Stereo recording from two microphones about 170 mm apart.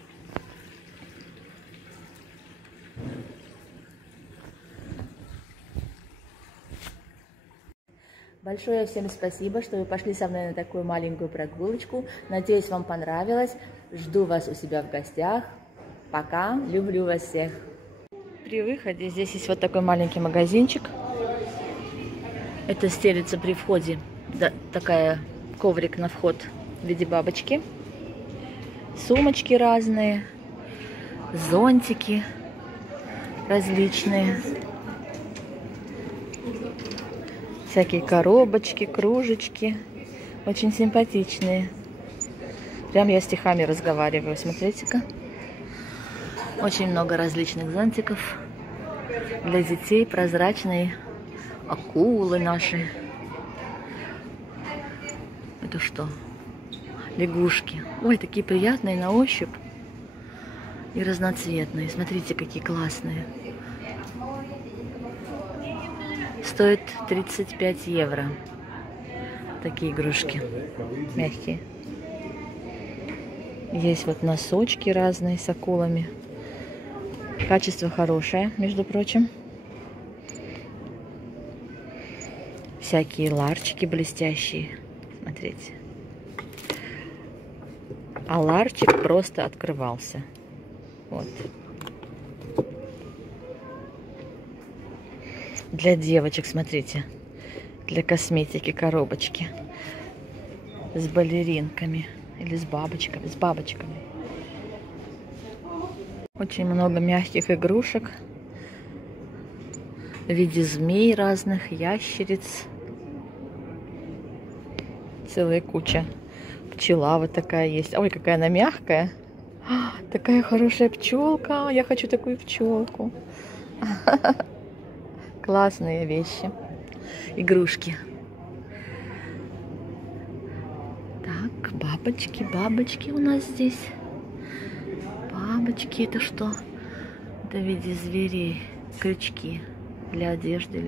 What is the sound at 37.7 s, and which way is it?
A woman's voice, 20° left (ahead or behind).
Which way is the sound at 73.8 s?
15° left (ahead or behind).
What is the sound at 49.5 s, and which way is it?
A woman's voice, 15° left (ahead or behind).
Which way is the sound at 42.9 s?
15° left (ahead or behind).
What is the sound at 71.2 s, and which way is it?
Speech, 15° left (ahead or behind).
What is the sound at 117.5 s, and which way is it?
Speech, 20° left (ahead or behind).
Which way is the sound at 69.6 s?
20° left (ahead or behind).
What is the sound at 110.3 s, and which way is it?
Speech, 25° left (ahead or behind).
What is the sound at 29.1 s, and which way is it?
A woman's voice, 5° left (ahead or behind).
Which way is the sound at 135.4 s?
25° left (ahead or behind).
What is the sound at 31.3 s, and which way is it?
A woman's voice, 15° left (ahead or behind).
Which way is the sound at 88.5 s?
10° left (ahead or behind).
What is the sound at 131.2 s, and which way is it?
Speech, 35° left (ahead or behind).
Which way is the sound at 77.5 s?
20° left (ahead or behind).